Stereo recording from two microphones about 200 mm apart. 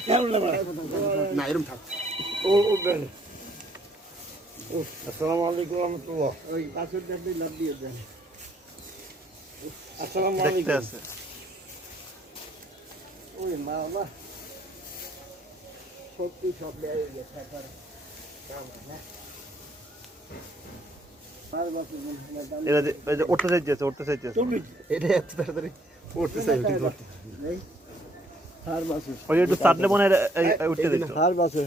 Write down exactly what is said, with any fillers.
কেমন না এরকম থাক ও উঠবেন আসসালামু আলাইকুম রহমতুল্লাহ ওই পাশের দেখলে লাভ দিয়ে দেন আসসালামু আলাইকুম ওই মা বাবা সত্যি সব লেগে গেছে এখন এটা উঠতে চাইছে উঠতে চাইছে এটা এত তাড়াতাড়ি উঠতে চাইছে আর বাসে ওই একটু চাটলে মনে হয় উঠতে দিত আর বাসে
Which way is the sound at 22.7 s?
15° right (ahead or behind).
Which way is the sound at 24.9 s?
5° right (ahead or behind).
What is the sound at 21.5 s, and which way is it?
Speech, 50° right (ahead or behind).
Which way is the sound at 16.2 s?
60° right (ahead or behind).